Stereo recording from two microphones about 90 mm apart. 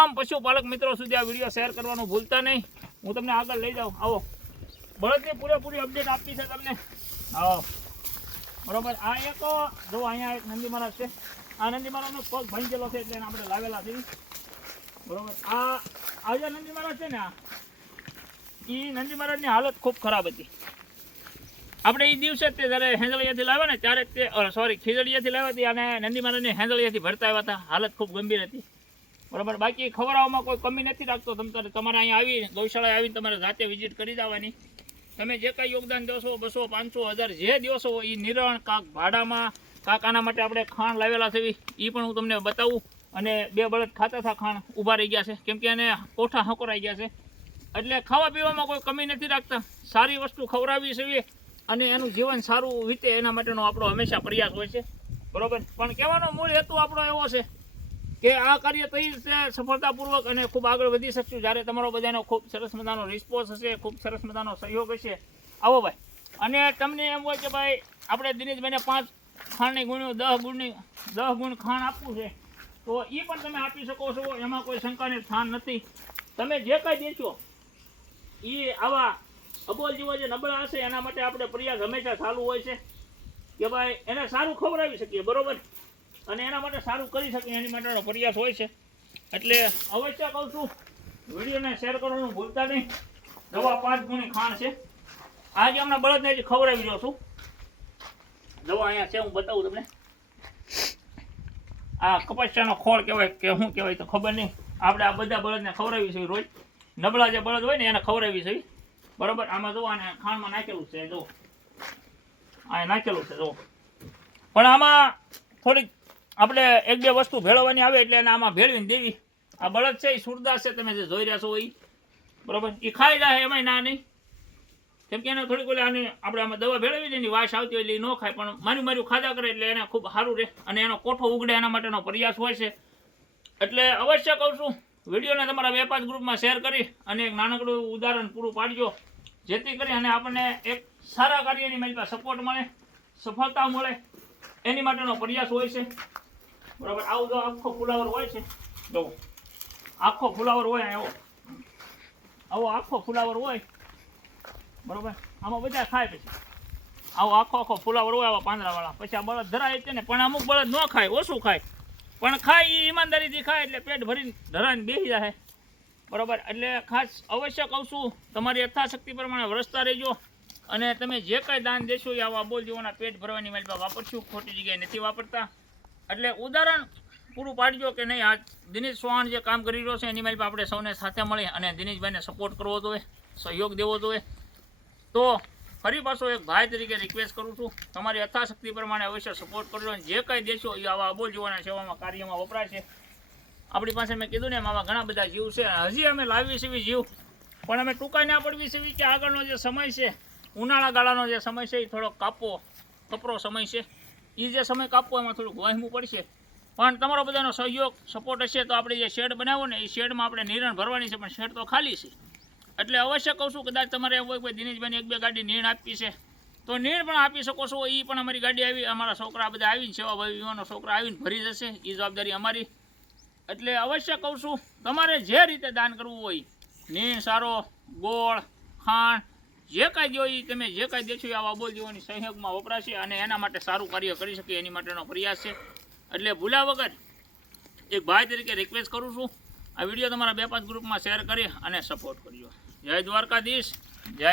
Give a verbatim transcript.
તમામ પશુપાલક મિત્રો સુધી આ વિડીયો શેર કરવાનું ભૂલતા નહીં. હું તમને આગળ લઈ જાઉં. આવો, બળદની પૂરેપૂરી અપડેટ આપી છે તમને. આવો બરોબર. આ એક જો અહીંયા એક નંદી મહારાજ છે. આ નંદી મહારાજનો પગ ભાંગેલો છે એટલે આપણે લાવેલા છે બરોબર. આ આ જે નંદી મહારાજ છે ને, આ એ નંદી મહારાજની હાલત ખૂબ ખરાબ હતી. આપણે એ દિવસે તે જ્યારે હેંદળિયાથી લાવ્યા ને ત્યારે તે સોરી ખીજડીયાથી લાવ્યા હતી અને નંદી મહારાજને હેંદળિયાથી ભરતા આવ્યા હતા. હાલત ખૂબ ગંભીર હતી બરાબર. બાકી ખવડાવવામાં કોઈ કમી નથી રાખતો. તમે તમારે અહીંયા આવી ગૌશાળાએ આવીને તમારે જાતે વિઝિટ કરી જવાની. તમે જે કાંઈ યોગદાન દેશો, બસો પાંચસો હજાર જે દેશો એ નિરણ કાંક ભાડામાં કાંક આના માટે આપણે ખાણ લાવેલા છે એ પણ હું તમને બતાવું. અને બે બળદ ખાતા હતા, ખાણ ઊભા રહી ગયા છે કેમ કે એને કોઠા હકોરાઈ ગયા છે. એટલે ખાવા પીવામાં કોઈ કમી નથી રાખતા. સારી વસ્તુ ખવડાવી છે અને એનું જીવન સારું વીતે એના માટેનો આપણો હંમેશા પ્રયાસ હોય છે બરાબર. પણ કહેવાનો મૂળ હેતુ આપણો એવો છે કે આ કાર્ય થઈ છે સફળતાપૂર્વક અને ખૂબ આગળ વધી શકશું જ્યારે તમારો બધાનો ખૂબ સરસ મજાનો રિસ્પોન્સ હશે, ખૂબ સરસ મજાનો સહયોગ હશે. આવો ભાઈ. અને તમને એમ હોય કે ભાઈ આપણે દિનેશભાઈને પાંચ ખાંડની ગુણ્યું દસ ગુણની દસ ગુણ ખાંડ આપવું છે તો એ પણ તમે આપી શકો છો. એમાં કોઈ શંકાને સ્થાન નથી. તમે જે કાંઈ દેશો એ આવા અબોલ જીવો જે નબળા હશે એના માટે આપણે પ્રયાસ હંમેશા ચાલુ હોય છે કે ભાઈ એને સારું ખવડાવી શકીએ બરાબર. અને એના માટે સારું કરી શકીએ એની માટેનો પ્રયાસ હોય છે. એટલે અવશ્ય કહું છું વિડીયોને શેર કરવાનું ભૂલતા નહીં. દવા પાંચ ગુણી ખાંડ છે. આજે હમણાં બળદને જ ખવડાવી રહ્યો છું. દવા અહીંયા છે, હું બતાવું તમને. આ કપાસિયાનો ખોળ કહેવાય કે શું કહેવાય તો ખબર નહીં. આપણે આ બધા બળદને ખવડાવી છે રોજ. નબળા જે બળદ હોય ને એને ખવડાવી છે બરાબર. આમાં જો આને ખાંડમાં નાખેલું છે, જો આ નાખેલું છે જો. પણ આમાં થોડીક આપણે એક બે વસ્તુ ભેળવવાની આવે એટલે એને આમાં ભેળવીને દેવી. આ બળદ છે એ સુરદાસ છે, તમે જે જોઈ રહ્યા છો એ બરાબર. એ ખાઈ જાય એમાંય ના નહીં કેમ કે એને થોડીક ઓલી આની આપણે આમાં દવા ભેળવી દે એની વાસ આવતી હોય એટલે એ ન ખાય. પણ મારી માર્યું ખાધા કરે એટલે એને ખૂબ સારું રહે અને એનો કોઠો ઉગડે એના માટેનો પ્રયાસ હોય છે. એટલે અવશ્ય કહું છું વિડીયોને તમારા બે પાંચ ગ્રુપમાં શેર કરી અને એક નાનકડું ઉદાહરણ પૂરું પાડજો જેથી કરી અને આપણને એક સારા કાર્યની મારી પાસે સપોર્ટ મળે, સફળતા મળે એની માટેનો પ્રયાસ હોય છે બરાબર. આવું જો આખો ફુલાવર હોય છે, જો આખો ફુલાવર હોય એવો આવો આખો ફુલાવર હોય બરાબર. આમાં બધા ખાય પછી આવો આખો આખો ફુલાવર હોય આવા પાંદડાવાળા. પછી આ બળદ ધરાય છે ને, પણ અમુક બળદ ન ખાય, ઓછું ખાય, પણ ખાય એ ઈમાનદારીથી ખાય એટલે પેટ ભરીને ધરાઈને બેસી જાય બરાબર. એટલે ખાસ અવશ્ય કહું છું તમારી યથાશક્તિ પ્રમાણે વરસતા રહેજો અને તમે જે કાંઈ દાન દેશો એ આવા બોલ જીવોના પેટ ભરવાની મારી પાસે વાપરશું, ખોટી જગ્યાએ નથી વાપરતા. એટલે ઉદાહરણ પૂરું પાડજો કે નહીં આ દિનેશ ચૌહાણ જે કામ કરી રહ્યો છે એની મારી પાસે આપણે સૌને સાથે મળી અને દિનેશભાઈને સપોર્ટ કરવો જોઈએ, સહયોગ દેવો જોઈએ. તો ફરી પાછો એક ભાઈ તરીકે રિક્વેસ્ટ કરું છું તમારી યથાશક્તિ પ્રમાણે અવશ્ય સપોર્ટ કરજો અને જે કાંઈ દેશો એ આવા અબોલ જીવોના સેવામાં કાર્યમાં વપરાય છે. આપણી પાસે મેં કીધું ને એમ આવા ઘણા બધા જીવ છે. હજી અમે લાવી છે જીવ પણ અમે ટૂંકાઈ ના પડવી છે કે આગળનો જે સમય છે ઉનાળા ગાળાનો જે સમય છે એ થોડો કાપો કપરો સમય છે. એ જે સમય કાપવો એમાં થોડુંક વહેમવું પડશે. પણ તમારો બધાનો સહયોગ સપોર્ટ હશે તો આપણે જે શેડ બનાવ્યો ને એ શેડમાં આપણે નિરણ ભરવાની છે પણ શેડ તો ખાલી છે. એટલે અવશ્ય કહું છું કદાચ તમારે એમ હોય કોઈ દિનેશભાઈને એક બે ગાડી નીણ આપી છે તો નીણ પણ આપી શકો છો. એ પણ અમારી ગાડી આવી, અમારા છોકરા બધા આવીને સેવાભાવી વિમાનો છોકરા આવીને ભરી જશે, એ જવાબદારી અમારી. એટલે અવશ્ય કહું છું તમારે જે રીતે દાન કરવું હોય નીણ સારો ગોળ ખાંડ જે કાંઈ દો એ તમે જે કાંઈ દેશો આવા બોલ જીવોની સહયોગમાં વપરાશે અને એના માટે સારું કાર્ય કરી શકે એની માટેનો પ્રયાસ છે. એટલે ભૂલ્યા વગર એક ભાઈ તરીકે રિક્વેસ્ટ કરું છું આ વિડીયો તમારા બે પાંચ ગ્રુપમાં શેર કરી અને સપોર્ટ કરજો. જય દ્વારકાધીશ, જય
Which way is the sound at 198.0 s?
40° left (ahead or behind).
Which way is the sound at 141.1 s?
20° right (ahead or behind).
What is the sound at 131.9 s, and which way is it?
Speech, 15° right (ahead or behind).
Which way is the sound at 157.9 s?
20° left (ahead or behind).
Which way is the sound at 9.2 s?
35° right (ahead or behind).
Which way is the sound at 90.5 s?
30° right (ahead or behind).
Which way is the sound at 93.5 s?
30° right (ahead or behind).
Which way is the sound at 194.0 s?
5° left (ahead or behind).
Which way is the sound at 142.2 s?
Centre (ahead or behind).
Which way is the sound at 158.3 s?
5° left (ahead or behind).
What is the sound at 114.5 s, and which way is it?
Speech, 15° left (ahead or behind).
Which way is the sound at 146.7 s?
45° right (ahead or behind).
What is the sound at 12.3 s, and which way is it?
Speech, centre (ahead or behind).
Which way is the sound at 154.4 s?
35° right (ahead or behind).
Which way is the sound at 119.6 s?
25° left (ahead or behind).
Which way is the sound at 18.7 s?
5° right (ahead or behind).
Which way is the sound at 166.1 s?
10° right (ahead or behind).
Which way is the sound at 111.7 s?
35° right (ahead or behind).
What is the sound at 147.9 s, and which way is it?
Speech, 20° right (ahead or behind).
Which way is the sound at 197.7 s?
25° left (ahead or behind).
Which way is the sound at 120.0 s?
40° left (ahead or behind).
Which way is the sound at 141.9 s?
15° right (ahead or behind).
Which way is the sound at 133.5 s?
10° left (ahead or behind).